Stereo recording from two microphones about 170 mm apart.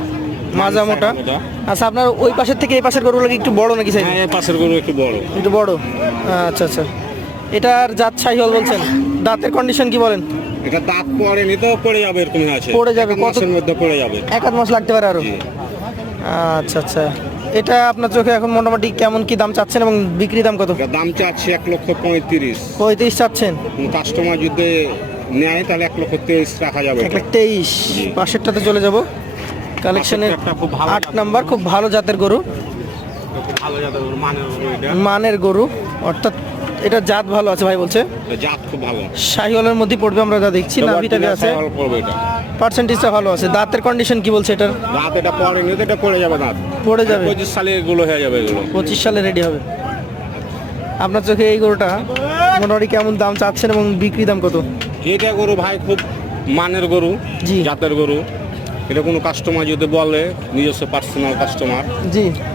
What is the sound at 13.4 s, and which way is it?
Speech, 60° right (ahead or behind).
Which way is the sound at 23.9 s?
65° right (ahead or behind).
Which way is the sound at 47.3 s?
35° right (ahead or behind).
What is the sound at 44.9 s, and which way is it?
Speech, 40° right (ahead or behind).